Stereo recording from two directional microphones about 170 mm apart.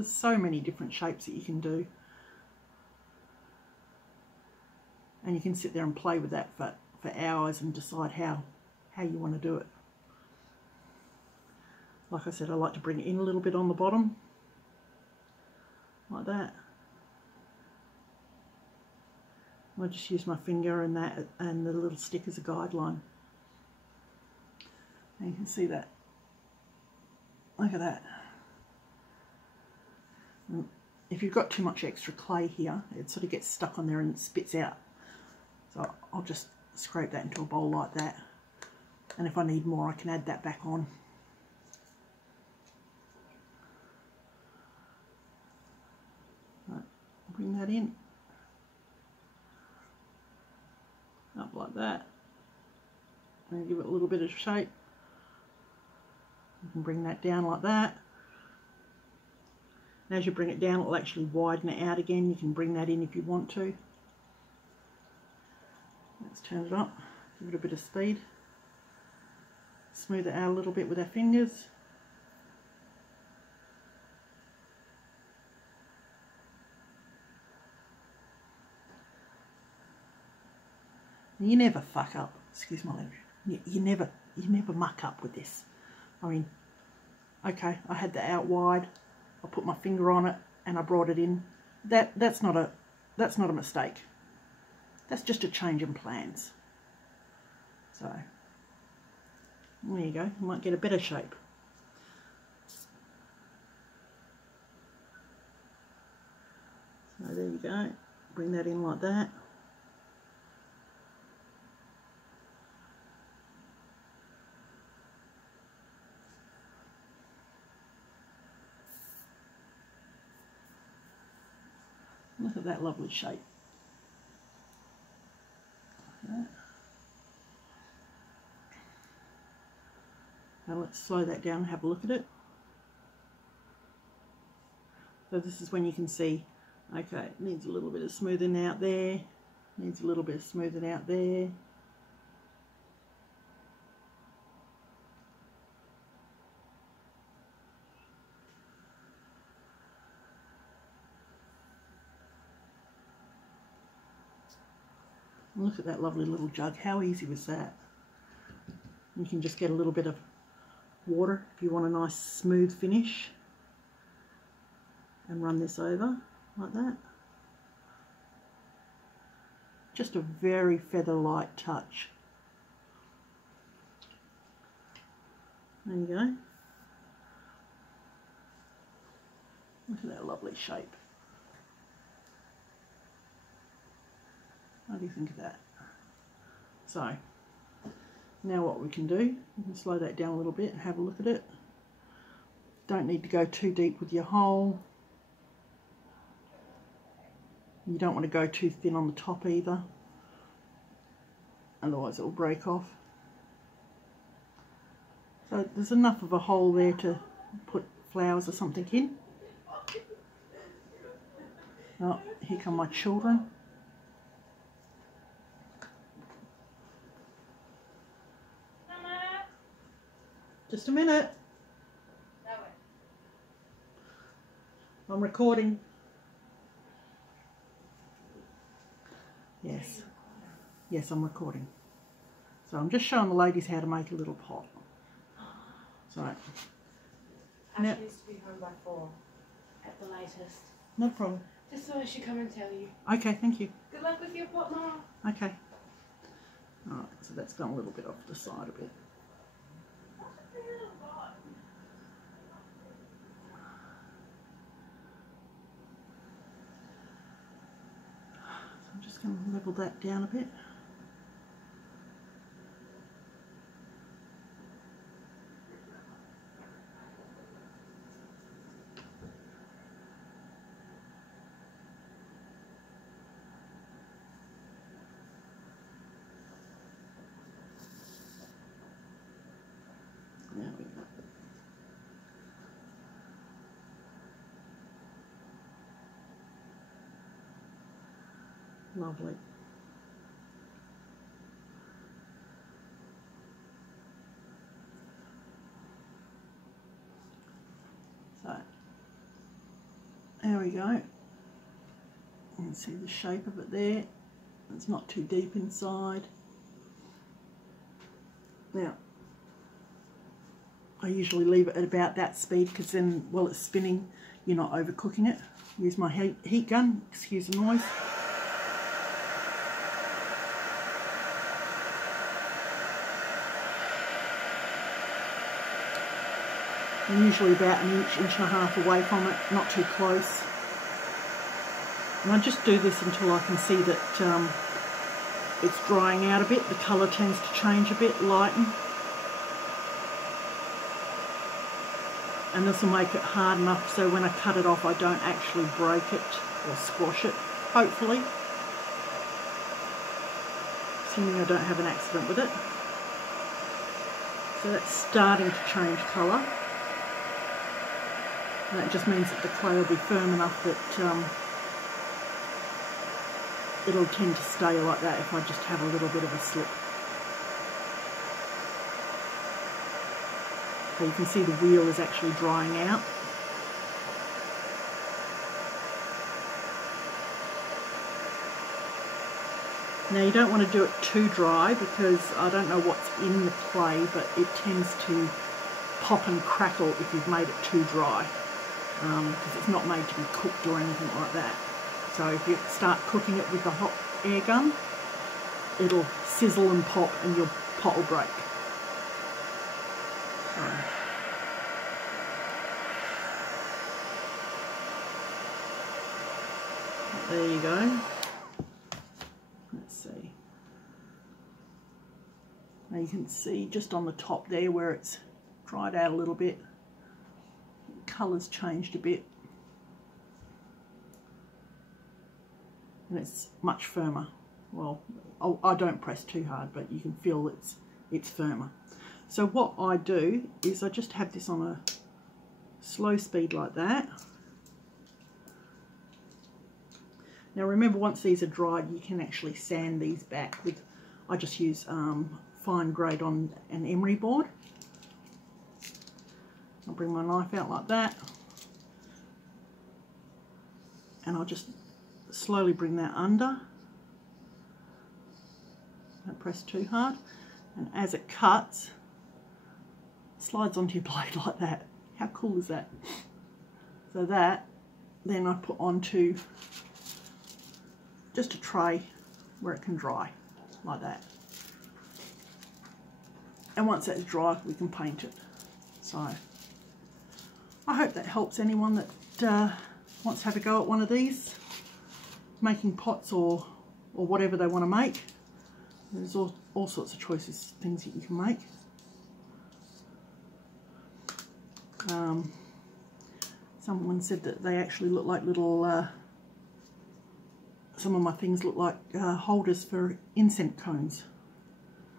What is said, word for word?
There's so many different shapes that you can do. And you can sit there and play with that for, for hours and decide how, how you want to do it. Like I said, I like to bring it in a little bit on the bottom, like that. I just use my finger and that and the little stick as a guideline. And you can see that. Look at that. And if you've got too much extra clay here, it sort of gets stuck on there and it spits out. So I'll just scrape that into a bowl like that. And if I need more, I can add that back on. Right, bring that in. Up like that. And give it a little bit of shape. You can bring that down like that. And as you bring it down, it will actually widen it out again. You can bring that in if you want to. Let's turn it up, give it a bit of speed. Smooth it out a little bit with our fingers. You never fuck up, excuse my language. You, you never, you never muck up with this. I mean, okay, I had that out wide. I put my finger on it and I brought it in. That that's not a that's not a mistake. That's just a change in plans. So there you go. You might get a better shape. So there you go. Bring that in like that. Look at that lovely shape. Like that. Now let's slow that down and have a look at it. So this is when you can see, okay, it needs a little bit of smoothing out there, needs a little bit of smoothing out there. Look at that lovely little jug. How easy was that? You can just get a little bit of water if you want a nice smooth finish and run this over like that. Just a very feather light touch. There you go. Look at that lovely shape. What do you think of that? So now what we can do, you can slow that down a little bit and have a look at it. Don't need to go too deep with your hole. You don't want to go too thin on the top either, otherwise it will break off. So there's enough of a hole there to put flowers or something in. Oh, here come my children. Just a minute. I'm recording. Yes. Yes, I'm recording. So I'm just showing the ladies how to make a little pot. So. Ash now, needs to be home by four at the latest. No problem. Just so I should come and tell you. Okay, thank you. Good luck with your pot, Mama. Okay. Alright, so that's gone a little bit off the side a bit. So I'm just going to level that down a bit. There we go. Lovely. So, there we go. You can see the shape of it there. It's not too deep inside. Now, I usually leave it at about that speed because then while it's spinning, you're not overcooking it. Use my heat, heat gun, excuse the noise. I'm usually about an inch, inch and a half away from it, not too close. And I just do this until I can see that um, it's drying out a bit. The colour tends to change a bit, lighten. And this will make it hard enough so when I cut it off I don't actually break it or squash it, hopefully. Assuming I don't have an accident with it. So that's starting to change colour. And that just means that the clay will be firm enough that um, it'll tend to stay like that if I just have a little bit of a slip. So you can see the wheel is actually drying out. Now you don't want to do it too dry because I don't know what's in the clay, but it tends to pop and crackle if you've made it too dry. Um, because it's not made to be cooked or anything like that. So if you start cooking it with the hot air gun, it'll sizzle and pop and your pot will break. So. There you go. Let's see. Now you can see just on the top there where it's dried out a little bit. Colour's changed a bit and it's much firmer. Well, I don't press too hard, but you can feel it's it's firmer. So what I do is I just have this on a slow speed like that. Now remember, once these are dried you can actually sand these back with, I just use um, fine grade on an emery board. I'll bring my knife out like that and I'll just slowly bring that under, don't press too hard, and as it cuts, it slides onto your blade like that. How cool is that? So that then I put onto just a tray where it can dry like that, and once that's dry we can paint it. So I hope that helps anyone that uh, wants to have a go at one of these, making pots or, or whatever they want to make. There's all, all sorts of choices, things that you can make. Um, someone said that they actually look like little, uh, some of my things look like uh, holders for incense cones.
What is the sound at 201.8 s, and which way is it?
Speech, 10° left (ahead or behind).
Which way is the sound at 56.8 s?
10° left (ahead or behind).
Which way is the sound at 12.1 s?
5° left (ahead or behind).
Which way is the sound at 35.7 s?
15° left (ahead or behind).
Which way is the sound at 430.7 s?
5° left (ahead or behind).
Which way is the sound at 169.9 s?
10° left (ahead or behind).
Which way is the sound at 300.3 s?
15° left (ahead or behind).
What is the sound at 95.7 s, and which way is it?
Speech, 10° left (ahead or behind).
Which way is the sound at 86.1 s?
5° left (ahead or behind).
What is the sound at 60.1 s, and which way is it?
Speech, 5° left (ahead or behind).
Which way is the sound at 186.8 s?
10° left (ahead or behind).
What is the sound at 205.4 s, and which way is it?
Speech, 15° left (ahead or behind).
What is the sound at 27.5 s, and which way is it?
Speech, 10° left (ahead or behind).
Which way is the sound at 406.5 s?
20° right (ahead or behind).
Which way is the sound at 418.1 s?
15° left (ahead or behind).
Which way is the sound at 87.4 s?
10° left (ahead or behind).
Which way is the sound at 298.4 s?
10° left (ahead or behind).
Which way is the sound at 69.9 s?
10° left (ahead or behind).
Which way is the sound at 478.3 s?
15° left (ahead or behind).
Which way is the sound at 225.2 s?
20° left (ahead or behind).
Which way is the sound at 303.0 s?
15° left (ahead or behind).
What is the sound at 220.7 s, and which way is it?
Speech, 20° left (ahead or behind).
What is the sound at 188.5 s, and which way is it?
Speech, 5° left (ahead or behind).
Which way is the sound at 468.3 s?
15° left (ahead or behind).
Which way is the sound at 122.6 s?
10° left (ahead or behind).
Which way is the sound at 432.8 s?
5° left (ahead or behind).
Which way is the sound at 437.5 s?
Centre (ahead or behind).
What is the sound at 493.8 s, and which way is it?
Speech, 15° left (ahead or behind).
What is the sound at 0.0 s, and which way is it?
Speech, 10° left (ahead or behind).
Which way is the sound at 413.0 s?
10° left (ahead or behind).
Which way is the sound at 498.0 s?
5° left (ahead or behind).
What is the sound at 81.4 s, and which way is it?
Speech, 10° left (ahead or behind).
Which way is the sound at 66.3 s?
10° left (ahead or behind).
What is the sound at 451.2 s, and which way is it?
Speech, 5° left (ahead or behind).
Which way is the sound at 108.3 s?
5° left (ahead or behind).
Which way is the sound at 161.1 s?
5° left (ahead or behind).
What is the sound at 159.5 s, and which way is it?
Speech, 5° left (ahead or behind).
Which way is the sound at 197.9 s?
10° left (ahead or behind).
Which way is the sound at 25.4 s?
10° left (ahead or behind).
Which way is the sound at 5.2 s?
10° left (ahead or behind).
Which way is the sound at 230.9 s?
10° left (ahead or behind).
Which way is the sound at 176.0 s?
5° left (ahead or behind).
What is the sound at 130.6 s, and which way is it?
Speech, 5° left (ahead or behind).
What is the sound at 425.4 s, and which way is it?
Speech, 10° left (ahead or behind).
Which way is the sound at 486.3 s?
15° left (ahead or behind).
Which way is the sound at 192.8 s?
10° left (ahead or behind).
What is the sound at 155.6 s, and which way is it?
Speech, 5° left (ahead or behind).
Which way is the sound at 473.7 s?
15° left (ahead or behind).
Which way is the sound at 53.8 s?
5° left (ahead or behind).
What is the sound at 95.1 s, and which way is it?
Speech, 10° left (ahead or behind).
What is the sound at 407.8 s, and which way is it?
Speech, 20° right (ahead or behind).